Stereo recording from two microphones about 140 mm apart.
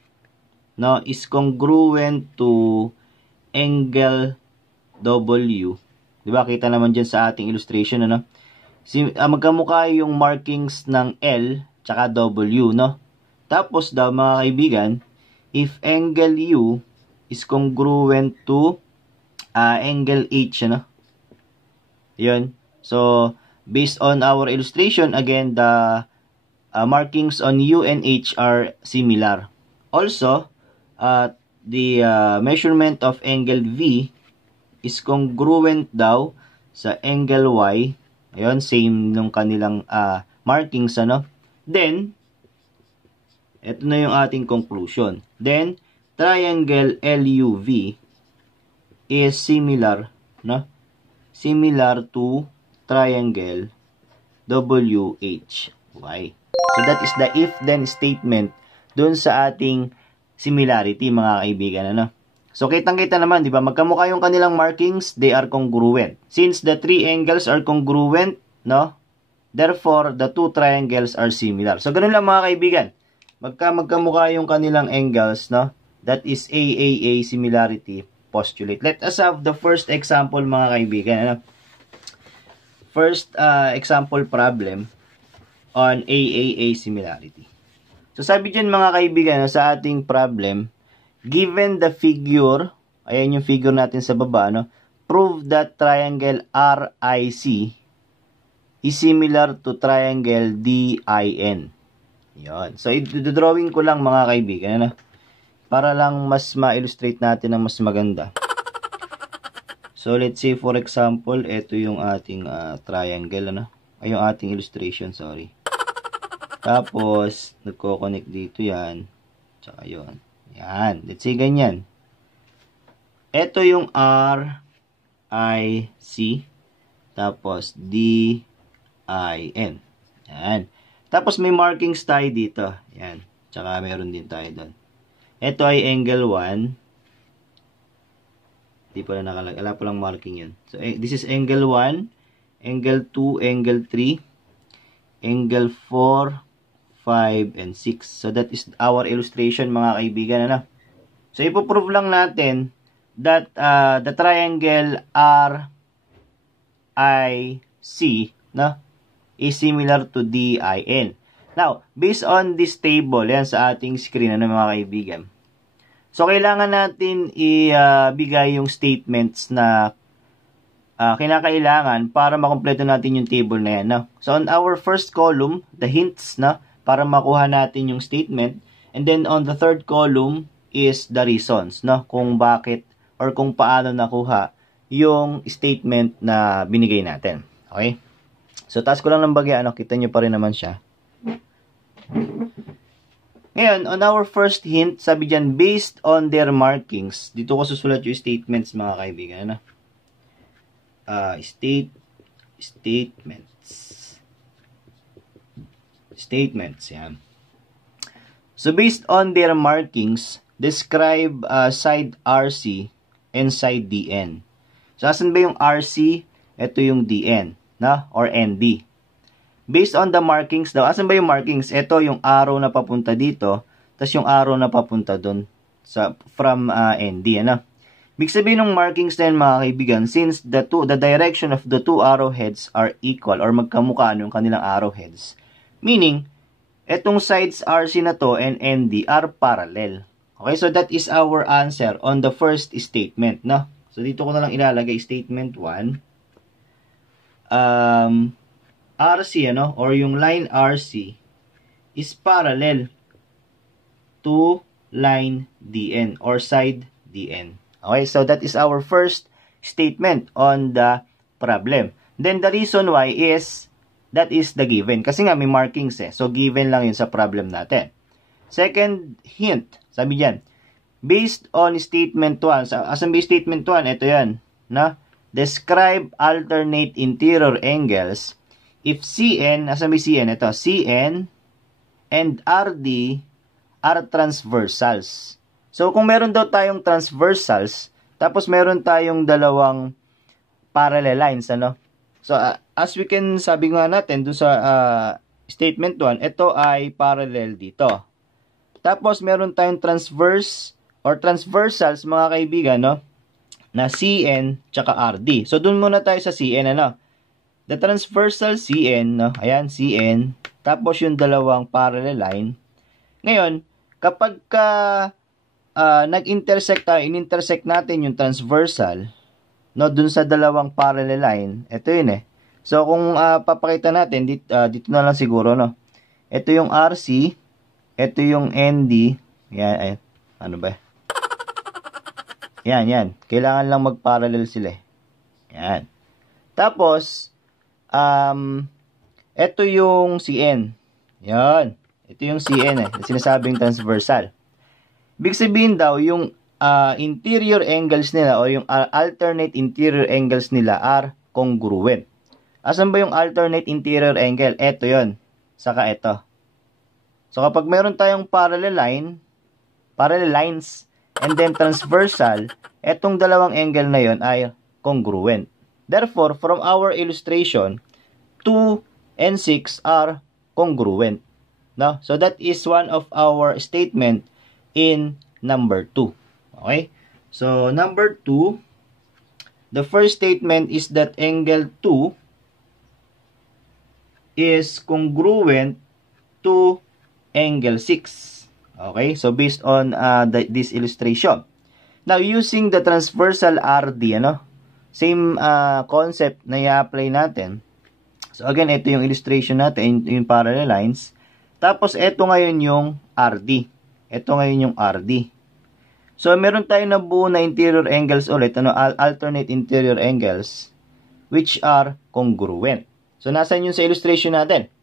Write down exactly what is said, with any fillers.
no, is congruent to angle W. Diba? Kita naman dyan sa ating illustration, ano? Si, uh, magkamukha yung markings ng L tsaka W, no? Tapos daw, mga kaibigan, if angle U is congruent to uh, angle H, ano? Yun. So, based on our illustration, again, the uh, markings on U and H are similar. Also, uh, the uh, measurement of angle V is congruent daw sa angle Y. Ayun, same nung kanilang uh, markings, ano? Then, ito na yung ating conclusion. Then, triangle L U V is similar, no? Similar to triangle W H Y. So, that is the if-then statement dun sa ating similarity, mga kaibigan, ano? So, kitang-kita naman, di ba? Magkamukha yung kanilang markings, they are congruent. Since the three angles are congruent, no? Therefore, the two triangles are similar. So, ganun lang, mga kaibigan. Magka magkamukha yung kanilang angles, no? That is A A A similarity postulate. Let us have the first example, mga kaibigan, ano? First uh, example problem on A A A similarity. So, sabi dyan, mga kaibigan, no, sa ating problem, given the figure, ayan yung figure natin sa baba, no? Prove that triangle R I C is similar to triangle D I N. Yan. So, i-drawing ko lang, mga kaibigan, no? Para lang mas ma-illustrate natin ng mas maganda. So, let's say, for example, ito yung ating uh, triangle, ano? Ay, yung ating illustration, sorry. Tapos, nagko-connect dito yan. Tsaka yun. Yan. Let's say ganyan. Ito yung R I C. Tapos D I N. Yan. Tapos may markings tayo dito. Yan. Tsaka meron din tayo doon. Ito ay angle one. Di pa na nakalagay. Wala pa lang marking yun. So, this is angle one. Angle two. Angle three. Angle four. five, and six. So, that is our illustration, mga kaibigan, ano? So, ipoprove lang natin that uh, the triangle R I C, no, is similar to D I N. Now, based on this table, yan sa ating screen, ano, mga kaibigan. So, kailangan natin ibigay uh, yung statements na uh, kinakailangan para makompleto natin yung table na yan, no? So, on our first column, the hints, no, para makuha natin yung statement. And then, on the third column is the reasons, no? Kung bakit or kung paano nakuha yung statement na binigay natin. Okay? So, taas ko lang ng bagay, ano, kita nyo pa rin naman siya. Ngayon, on our first hint, sabi dyan, based on their markings, dito ko susulat yung statements, mga kaibigan, ano? Uh, state, statements. Statements, yan. So, based on their markings, describe uh, side R C and side D N. So, asan ba yung R C? Ito yung D N, no? Or N D. Based on the markings daw. Asan ba yung markings? Ito yung arrow na papunta dito, tas yung arrow na papunta doon sa from uh, N D, ano? Ibig sabihin ng markings na yun, mga kaibigan, since the two the direction of the two arrowheads are equal or magkamukha yung kanilang arrowheads. Meaning, etong sides R C na to and N D are parallel. Okay, so that is our answer on the first statement, no? So, dito ko na lang ilalagay statement one. Um, R C, ano? Or yung line R C is parallel to line D N or side D N. Okay, so that is our first statement on the problem. Then, the reason why is, that is the given. Kasi nga, may markings eh. So, given lang yun sa problem natin. Second hint, sabi diyan, based on statement one, asan ba statement one? Ito yan, na? Describe alternate interior angles if C N, asan ba C N? Ito, C N and R D are transversals. So, kung meron daw tayong transversals, tapos meron tayong dalawang parallel lines, ano? So, uh, as we can, sabi nga natin, doon sa uh, statement one, ito ay parallel dito. Tapos, meron tayong transverse or transversals, mga kaibigan, no? Na C N tsaka R D. So, dun muna tayo sa C N, ano? The transversal C N, no? Ayan, C N. Tapos, yung dalawang parallel line. Ngayon, kapag ka uh, nag-intersect tayo, in-intersect natin yung transversal, no? Dun sa dalawang parallel line, ito yun eh. So, kung uh, papakita natin, dito, uh, dito na lang siguro, no? Ito yung R C, ito yung N D. Yan, ay, ano ba? Yan, yan. Kailangan lang mag-parallel sila eh. Yan. Tapos, um, ito yung C N. Yan. Ito yung C N eh. Sinasabing transversal. Ibig sabihin daw, yung uh, interior angles nila o yung uh, alternate interior angles nila are congruent. Asan ba yung alternate interior angle? Ito yon. Saka ito. So, kapag meron tayong parallel line, parallel lines, and then transversal, etong dalawang angle na yon ay congruent. Therefore, from our illustration, two and six are congruent. No? So, that is one of our statement in number two. Okay? So, number two, the first statement is that angle two is congruent to angle six. Okay, so based on uh, the, this illustration. Now, using the transversal R D, ano? Same uh, concept na i-apply natin. So, again, ito yung illustration natin, yung parallel lines. Tapos, ito ngayon yung R D. Ito ngayon yung R D. So, meron tayong nabuo na interior angles ulit, ano? Alternate interior angles, which are congruent. So, nasan yun sa illustration natin?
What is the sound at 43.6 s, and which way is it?
Speech, 55° right (ahead or behind).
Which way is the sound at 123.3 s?
40° right (ahead or behind).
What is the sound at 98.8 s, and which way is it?
Speech, 25° right (ahead or behind).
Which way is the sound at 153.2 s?
10° right (ahead or behind).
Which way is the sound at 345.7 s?
25° right (ahead or behind).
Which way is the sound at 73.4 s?
30° right (ahead or behind).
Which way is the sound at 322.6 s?
20° right (ahead or behind).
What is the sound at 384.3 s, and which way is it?
Speech, 90° right.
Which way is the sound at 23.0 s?
30° right (ahead or behind).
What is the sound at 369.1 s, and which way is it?
Speech, 40° right (ahead or behind).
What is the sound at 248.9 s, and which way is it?
Speech, 65° right (ahead or behind).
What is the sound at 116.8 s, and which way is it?
Speech, centre (ahead or behind).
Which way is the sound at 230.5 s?
15° right (ahead or behind).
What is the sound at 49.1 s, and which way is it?
Speech, 35° right (ahead or behind).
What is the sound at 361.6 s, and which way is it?
Speech, 15° right (ahead or behind).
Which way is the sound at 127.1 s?
30° right (ahead or behind).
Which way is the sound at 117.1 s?
50° right (ahead or behind).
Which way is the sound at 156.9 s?
15° right (ahead or behind).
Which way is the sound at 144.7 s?
30° right (ahead or behind).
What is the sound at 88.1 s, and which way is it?
Speech, 20° right (ahead or behind).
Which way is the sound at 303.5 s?
40° right (ahead or behind).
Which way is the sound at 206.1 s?
60° right (ahead or behind).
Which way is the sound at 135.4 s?
50° right (ahead or behind).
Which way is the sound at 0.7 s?
40° right (ahead or behind).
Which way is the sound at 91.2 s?
20° right (ahead or behind).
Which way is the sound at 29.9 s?
45° right (ahead or behind).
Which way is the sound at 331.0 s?
Centre (ahead or behind).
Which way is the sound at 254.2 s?
60° right (ahead or behind).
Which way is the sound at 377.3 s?
90° right.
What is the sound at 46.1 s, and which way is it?
Speech, 45° right (ahead or behind).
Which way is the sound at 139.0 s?
60° right (ahead or behind).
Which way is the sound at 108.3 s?
Centre (ahead or behind).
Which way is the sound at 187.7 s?
30° right (ahead or behind).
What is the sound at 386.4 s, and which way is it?
Speech, 70° right (ahead or behind).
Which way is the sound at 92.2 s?
30° right (ahead or behind).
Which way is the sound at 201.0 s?
65° right (ahead or behind).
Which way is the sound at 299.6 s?
35° right (ahead or behind).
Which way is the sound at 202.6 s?
65° right (ahead or behind).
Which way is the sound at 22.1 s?
25° right (ahead or behind).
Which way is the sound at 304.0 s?
40° right (ahead or behind).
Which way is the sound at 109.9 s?
50° right (ahead or behind).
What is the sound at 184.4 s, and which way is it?
Speech, 20° right (ahead or behind).